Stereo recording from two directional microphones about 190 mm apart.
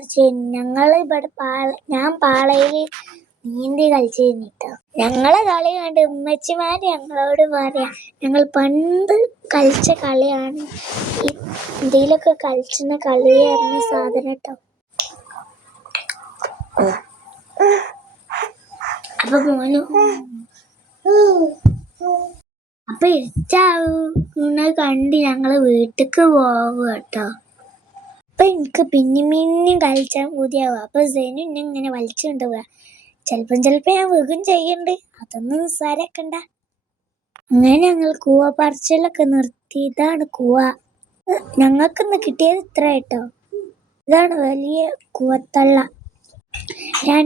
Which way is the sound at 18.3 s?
65° right (ahead or behind).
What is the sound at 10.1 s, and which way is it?
A child's voice, 20° right (ahead or behind).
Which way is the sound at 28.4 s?
15° right (ahead or behind).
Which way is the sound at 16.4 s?
60° right (ahead or behind).